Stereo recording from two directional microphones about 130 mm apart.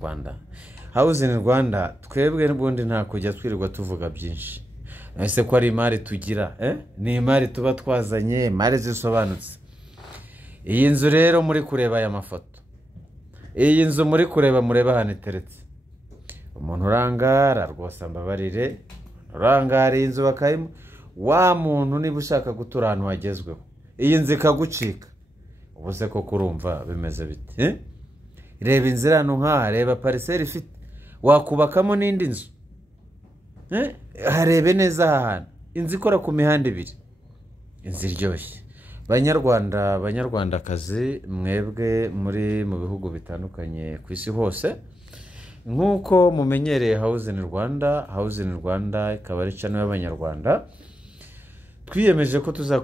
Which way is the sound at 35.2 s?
15° right (ahead or behind).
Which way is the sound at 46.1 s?
30° left (ahead or behind).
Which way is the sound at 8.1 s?
20° right (ahead or behind).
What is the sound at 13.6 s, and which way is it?
Speech, 10° right (ahead or behind).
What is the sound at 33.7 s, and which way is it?
Speech, 15° right (ahead or behind).